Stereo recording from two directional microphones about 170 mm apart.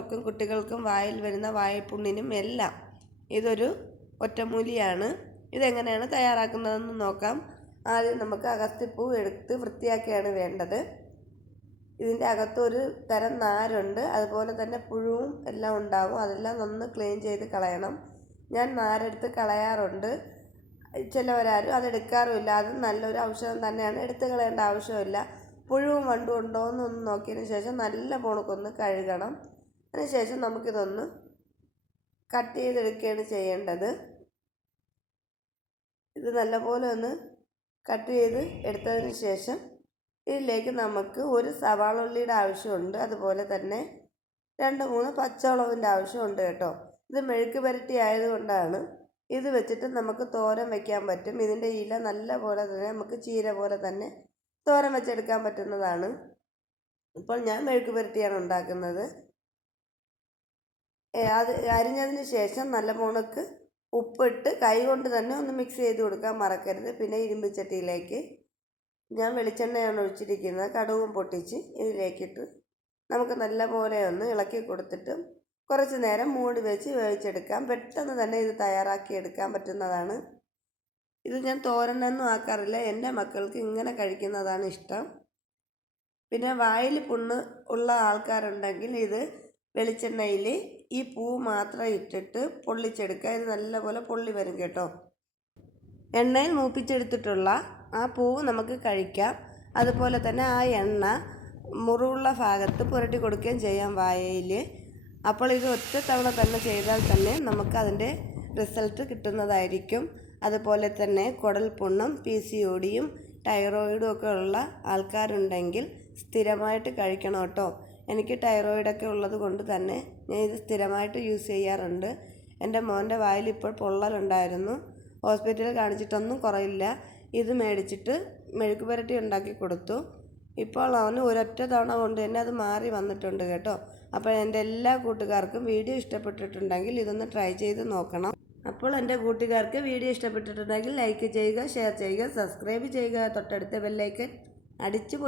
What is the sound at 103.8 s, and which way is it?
A woman's voice, 25° left (ahead or behind).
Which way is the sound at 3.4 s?
30° left (ahead or behind).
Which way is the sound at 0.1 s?
30° left (ahead or behind).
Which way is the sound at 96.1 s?
25° left (ahead or behind).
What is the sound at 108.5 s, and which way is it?
A woman's voice, 25° left (ahead or behind).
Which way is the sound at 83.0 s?
20° left (ahead or behind).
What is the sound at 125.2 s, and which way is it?
A woman's voice, 30° left (ahead or behind).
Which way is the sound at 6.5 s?
25° left (ahead or behind).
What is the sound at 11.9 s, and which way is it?
A woman's voice, 20° left (ahead or behind).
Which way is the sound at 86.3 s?
20° left (ahead or behind).